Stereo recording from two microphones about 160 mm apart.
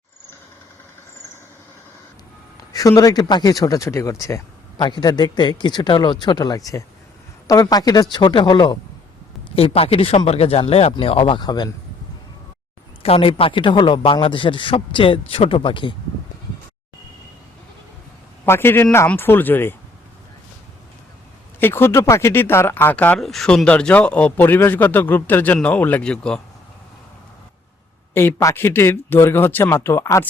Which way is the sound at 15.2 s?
35° left (ahead or behind).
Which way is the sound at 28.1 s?
15° left (ahead or behind).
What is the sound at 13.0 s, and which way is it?
Speech, 35° left (ahead or behind).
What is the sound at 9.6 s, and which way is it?
Speech, 40° left (ahead or behind).